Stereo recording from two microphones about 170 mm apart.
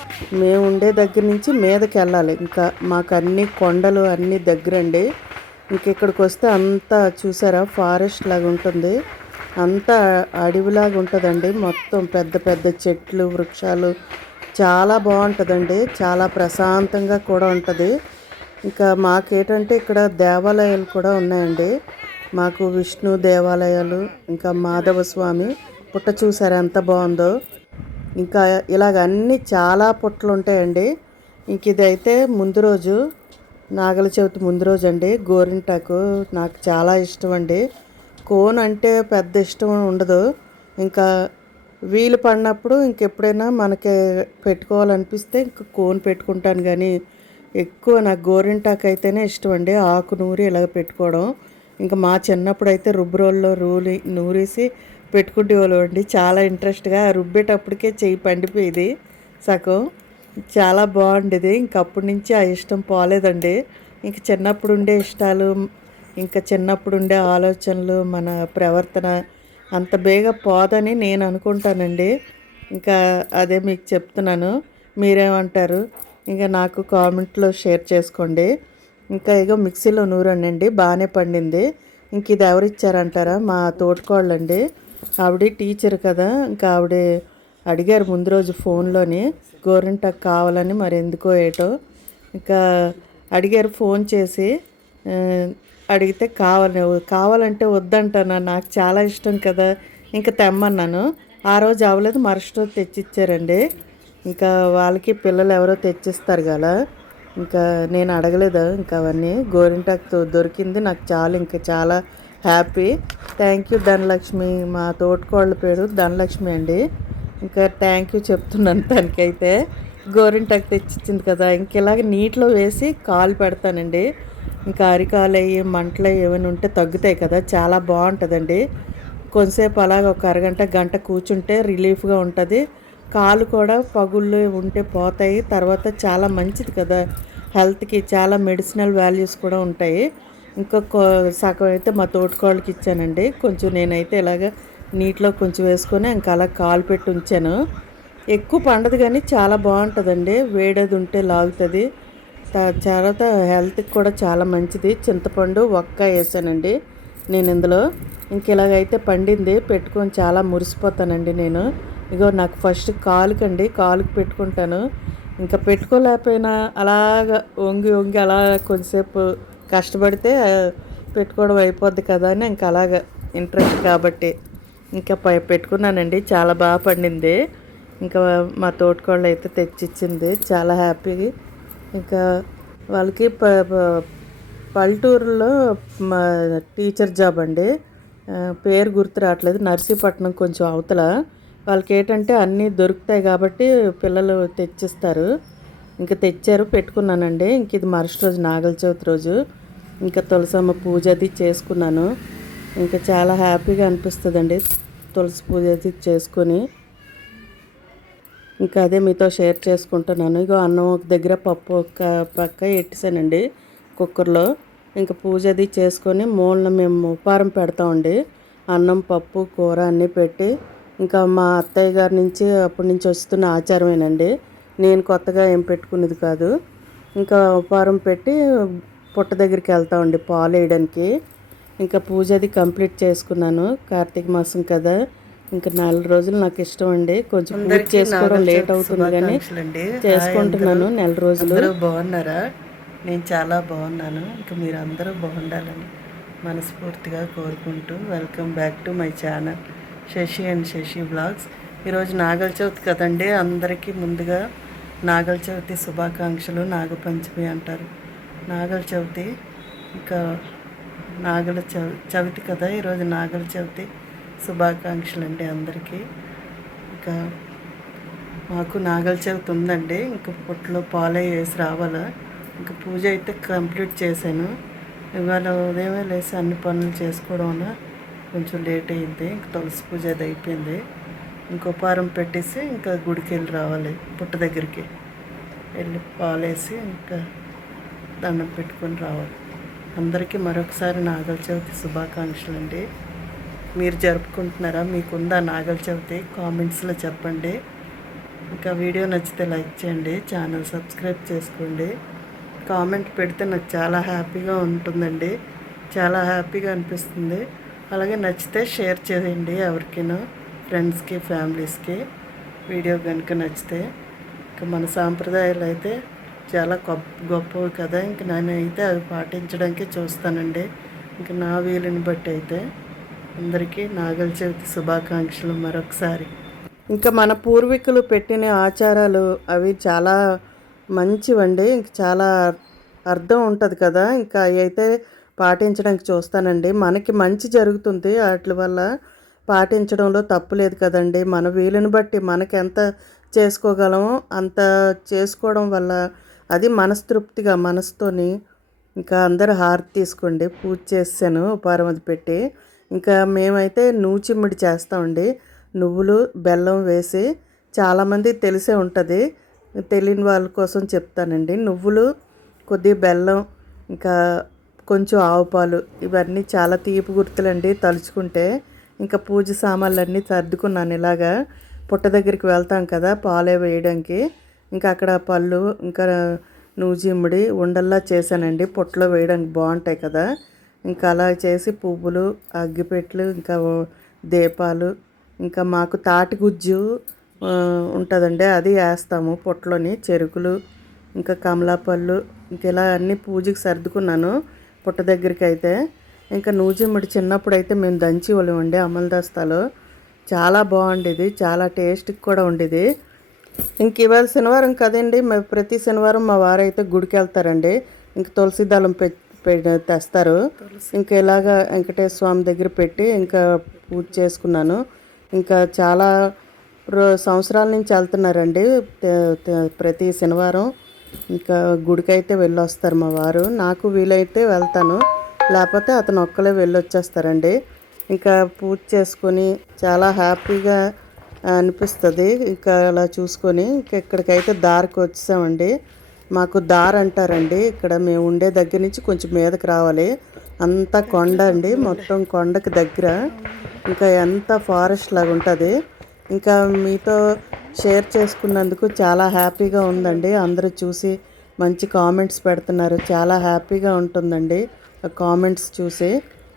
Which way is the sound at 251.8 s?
Centre (ahead or behind).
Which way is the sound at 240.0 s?
30° left (ahead or behind).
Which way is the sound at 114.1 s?
20° left (ahead or behind).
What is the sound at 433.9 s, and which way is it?
Speech, 25° left (ahead or behind).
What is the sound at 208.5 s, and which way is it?
A woman's voice, 25° left (ahead or behind).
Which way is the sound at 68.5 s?
35° left (ahead or behind).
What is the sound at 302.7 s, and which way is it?
Speech, centre (ahead or behind).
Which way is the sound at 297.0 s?
Centre (ahead or behind).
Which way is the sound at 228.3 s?
20° left (ahead or behind).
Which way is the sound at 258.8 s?
5° right (ahead or behind).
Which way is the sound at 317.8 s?
Centre (ahead or behind).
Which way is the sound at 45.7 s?
35° left (ahead or behind).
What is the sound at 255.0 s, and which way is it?
Speech, centre (ahead or behind).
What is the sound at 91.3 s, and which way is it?
Speech, 35° left (ahead or behind).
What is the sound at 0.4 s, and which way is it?
Speech, 20° left (ahead or behind).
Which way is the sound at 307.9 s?
Centre (ahead or behind).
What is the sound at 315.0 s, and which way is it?
Speech, centre (ahead or behind).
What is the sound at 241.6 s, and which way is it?
Speech, centre (ahead or behind).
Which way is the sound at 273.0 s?
Centre (ahead or behind).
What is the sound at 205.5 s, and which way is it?
Speech, 35° left (ahead or behind).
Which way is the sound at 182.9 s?
20° left (ahead or behind).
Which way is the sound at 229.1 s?
20° left (ahead or behind).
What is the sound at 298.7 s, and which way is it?
Speech, centre (ahead or behind).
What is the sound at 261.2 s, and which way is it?
Speech, 5° right (ahead or behind).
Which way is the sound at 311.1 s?
Centre (ahead or behind).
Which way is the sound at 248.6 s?
Centre (ahead or behind).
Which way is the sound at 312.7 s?
Centre (ahead or behind).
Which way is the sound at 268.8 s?
Centre (ahead or behind).